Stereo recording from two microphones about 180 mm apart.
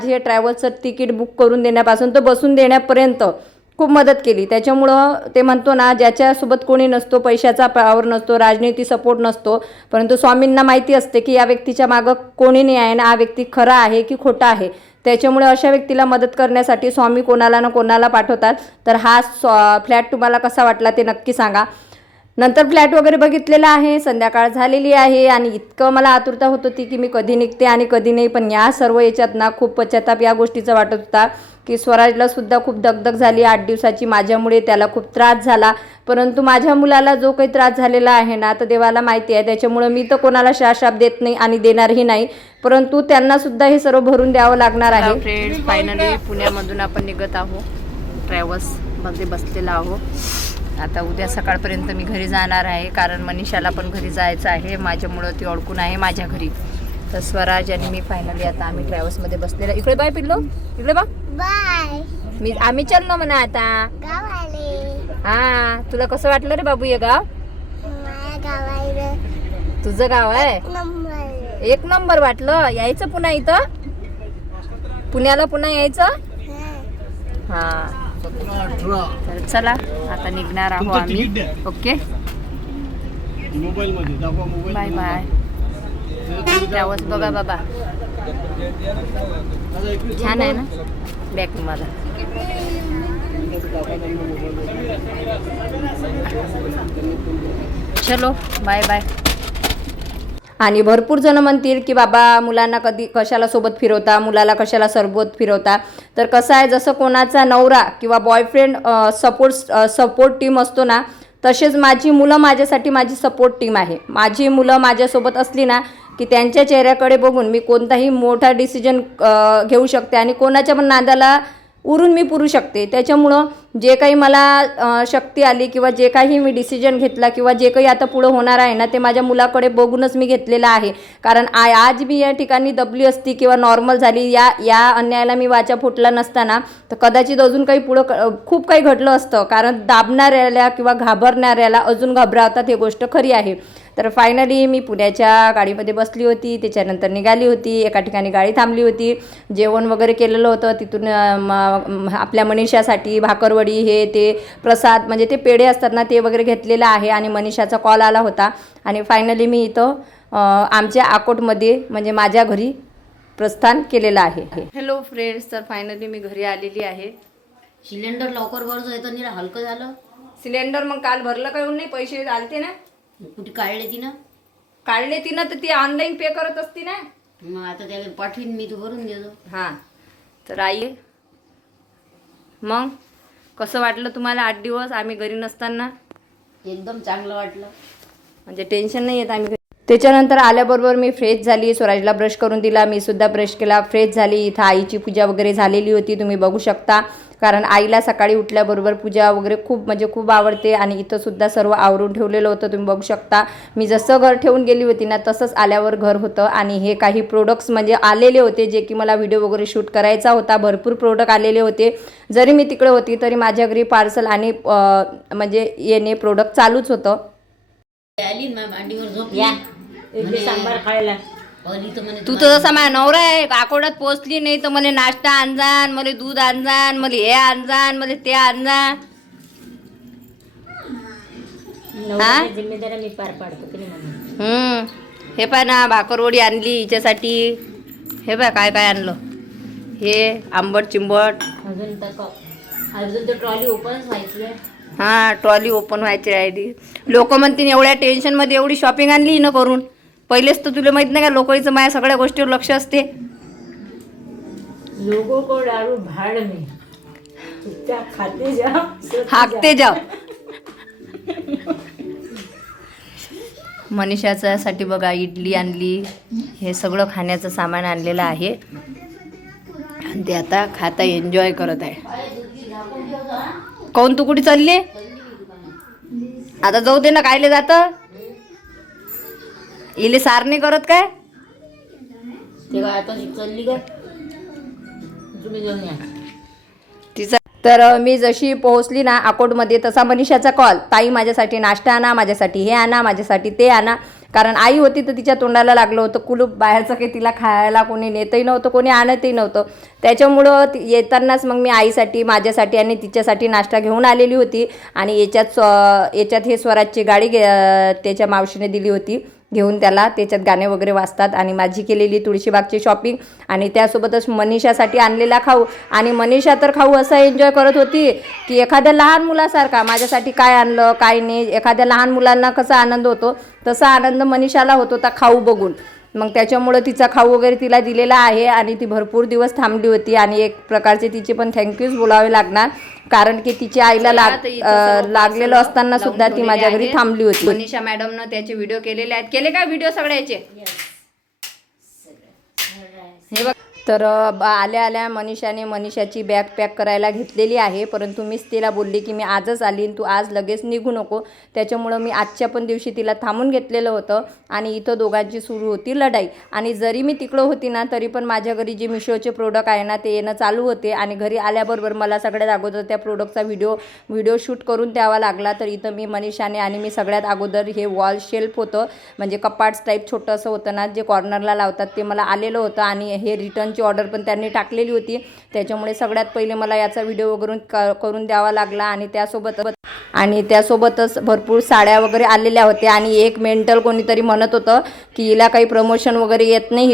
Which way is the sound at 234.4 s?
Centre (ahead or behind).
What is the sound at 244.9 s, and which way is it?
A woman's voice, 10° right (ahead or behind).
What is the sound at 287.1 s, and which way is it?
Speech, 10° right (ahead or behind).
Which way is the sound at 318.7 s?
5° right (ahead or behind).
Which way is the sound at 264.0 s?
Centre (ahead or behind).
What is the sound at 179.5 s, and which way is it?
A woman's voice, centre (ahead or behind).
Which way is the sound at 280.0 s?
10° right (ahead or behind).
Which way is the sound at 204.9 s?
5° right (ahead or behind).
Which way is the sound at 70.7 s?
Centre (ahead or behind).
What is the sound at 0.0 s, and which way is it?
Speech, centre (ahead or behind).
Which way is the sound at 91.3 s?
10° right (ahead or behind).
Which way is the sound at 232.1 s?
5° left (ahead or behind).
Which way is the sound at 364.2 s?
5° right (ahead or behind).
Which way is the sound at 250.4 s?
5° right (ahead or behind).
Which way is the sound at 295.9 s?
5° right (ahead or behind).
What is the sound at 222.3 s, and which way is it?
A woman's voice, centre (ahead or behind).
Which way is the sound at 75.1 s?
20° right (ahead or behind).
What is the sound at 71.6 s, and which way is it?
Speech, 20° right (ahead or behind).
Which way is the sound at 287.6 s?
Centre (ahead or behind).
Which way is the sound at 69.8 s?
15° right (ahead or behind).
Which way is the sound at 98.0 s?
5° right (ahead or behind).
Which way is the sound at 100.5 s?
5° left (ahead or behind).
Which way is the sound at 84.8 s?
5° right (ahead or behind).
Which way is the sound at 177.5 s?
35° right (ahead or behind).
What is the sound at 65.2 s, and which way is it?
Speech, 20° right (ahead or behind).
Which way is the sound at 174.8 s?
Centre (ahead or behind).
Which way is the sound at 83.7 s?
35° right (ahead or behind).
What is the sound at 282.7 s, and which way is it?
A woman's voice, 30° left (ahead or behind).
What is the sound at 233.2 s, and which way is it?
Speech, 35° right (ahead or behind).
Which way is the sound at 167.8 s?
35° right (ahead or behind).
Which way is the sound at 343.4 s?
Centre (ahead or behind).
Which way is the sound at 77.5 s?
20° right (ahead or behind).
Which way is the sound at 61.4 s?
5° right (ahead or behind).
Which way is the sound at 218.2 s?
70° right (ahead or behind).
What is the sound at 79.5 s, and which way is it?
Speech, 10° right (ahead or behind).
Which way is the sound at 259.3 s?
Centre (ahead or behind).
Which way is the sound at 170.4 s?
Centre (ahead or behind).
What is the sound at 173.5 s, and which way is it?
A woman's voice, 30° right (ahead or behind).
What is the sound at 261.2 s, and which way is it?
Speech, 30° right (ahead or behind).